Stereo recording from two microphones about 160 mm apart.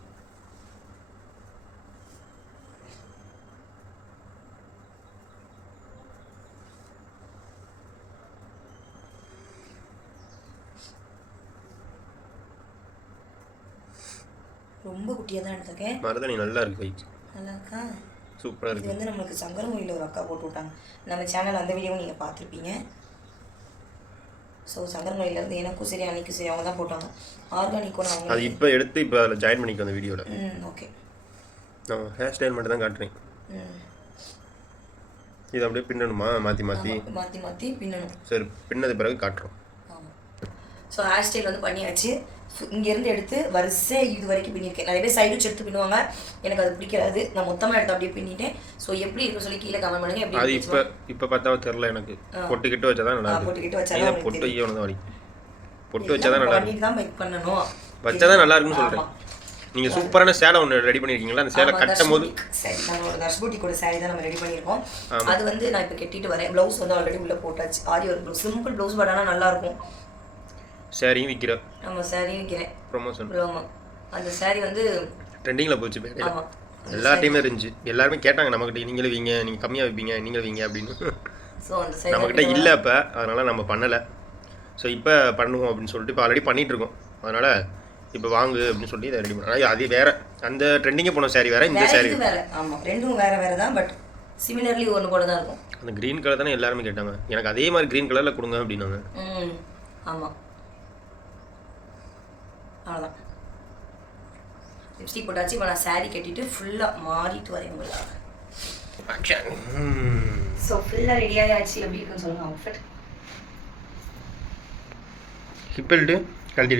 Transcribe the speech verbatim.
ரொம்ப குட்டியாக தான் எடுத்துருக்கேன். மருதாணி நல்லா இருக்கு. போய் நல்லா இருக்கா? சூப்பராக இருக்குது. இது வந்து நம்மளுக்கு சங்கரங்கோயிலில் ஒரு அக்கா போட்டு விட்டாங்க. நம்ம சேனல் அந்த வீடியோவும் நீங்கள் பார்த்துருப்பீங்க. ஸோ சங்கரங்கோயிலேருந்து எனக்கும் சரி அன்னைக்கும் சரி அவங்க தான் போட்டாங்க. ஆர்கானிக்கும் அவங்க அது இப்போ எடுத்து இப்போ அதில் ஜாயின் பண்ணிக்கோ அந்த வீடியோவில். ம் ஓகே. நான் ஹேர் ஸ்டைல் மட்டும் தான் காட்டுறேன். ம் இது அப்படியே பின்னணுமா? மாற்றி மாற்றி மாற்றி மாற்றி பின்னணும். சரி, பின்னது பிறகு காட்டுறோம். ஆமாம். ஸோ ஹேர் ஸ்டைல் வந்து பண்ணியாச்சு. இங்கேருந்து எடுத்து வரிசை இது வரைக்கும் பின்னிருக்கேன். நிறைய பேர் சைடு வச்சு எடுத்து பின்னுவாங்க, எனக்கு அது பிடிக்காது. நான் மொத்தமாக எடுத்து அப்படியே பின்னிட்டேன். ஸோ எப்படி இருக்கும் சொல்லி கீழே கமெண்ட் பண்ணுங்க. எப்படி அது இப்போ இப்போ பார்த்தா தெரியல எனக்கு. பொட்டுக்கிட்டு வச்சா தான் நல்லா இருக்கும். பொட்டுக்கிட்டு வச்சா தான் பொட்டு ஐயோன்னு தான் வலி. பொட்டு வச்சா தான் நல்லா இருக்கும். பண்ணி தான் மேக் பண்ணணும். வச்சா தான் நல்லா இருக்கும்னு சொல்கிறேன். நீங்கள் சூப்பரான சேலை ஒன்று ரெடி பண்ணியிருக்கீங்களா? அந்த சேலை கட்டும் போது சரி, நம்மளோட தர்ஷ்பூட்டி கூட சேலை தான் நம்ம ரெடி பண்ணியிருக்கோம். அது வந்து நான் இப்போ கட்டிட்டு வரேன். ப்ளவுஸ் வந்து ஆல்ரெடி உள்ளே போட்டாச்சு. ஆரி ஒரு ப்ளவுஸ், சிம்பிள் ப்ளவுஸ் பட் ஆனால் நல்லாயிருக்கும். சாரியும் விற்கிறேன். ஆமாம், சாரியும் விற்கிறேன். ப்ரொமோஷன். ஆமாம், அந்த சாரி வந்து ட்ரெண்டிங்கில் போச்சு. ஆமாம், எல்லா டைமே இருந்துச்சு. எல்லாருமே கேட்டாங்க நம்மகிட்ட, நீங்களே வீங்க, நீங்கள் கம்மியாக வைப்பீங்க, நீங்களே வீங்க அப்படின்னு. ஸோ அந்த சாரி நம்மகிட்ட இல்லை இப்போ, அதனால் நம்ம பண்ணலை. ஸோ இப்போ பண்ணுவோம் அப்படின்னு சொல்லிட்டு இப்போ ஆல்ரெடி பண்ணிகிட்ருக்கோம். அதனால் இப்போ வாங்கு அப்படின்னு சொல்லி இதை ரெடி பண்ண. அது வேறு, அந்த ட்ரெண்டிங்கே போன சாரி வேறு, இந்த சாரி வேறு. ஆமாம், ரெண்டும் வேறு வேறு தான், பட் சிமிலர்லி ஒன்று போல தான் இருக்கும். அந்த க்ரீன் கலர் தானே எல்லாருமே கேட்டாங்க. எனக்கு அதே மாதிரி க்ரீன் கலரில் கொடுங்க அப்படின்னாங்க. ம் ஆமாம், அவ்வளோதான். லிப்ஸ்டிக் போட்டாச்சு. இப்போ நான் சாரீ கட்டிட்டு ஃபுல்லாக மாறிட்டு வரேன் உங்களுக்கு. ஸோ ஃபுல்லாக ரெடியாக ஆச்சு. எப்படி இருக்குன்னு சொல்லுங்கள் அவுட்ஃபிட். ஹிப் பெல்ட்டு கழட்டி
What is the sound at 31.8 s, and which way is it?
A man's voice, 10° left (ahead or behind).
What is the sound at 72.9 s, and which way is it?
Speech, centre (ahead or behind).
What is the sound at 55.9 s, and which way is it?
Speech, centre (ahead or behind).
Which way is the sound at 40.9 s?
Centre (ahead or behind).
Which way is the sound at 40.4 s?
Centre (ahead or behind).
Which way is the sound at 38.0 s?
10° left (ahead or behind).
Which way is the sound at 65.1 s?
5° left (ahead or behind).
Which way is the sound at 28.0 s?
Centre (ahead or behind).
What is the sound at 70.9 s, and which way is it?
Speech, 5° left (ahead or behind).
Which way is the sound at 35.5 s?
15° left (ahead or behind).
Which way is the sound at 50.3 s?
5° left (ahead or behind).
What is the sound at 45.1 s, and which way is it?
A woman's voice, 35° left (ahead or behind).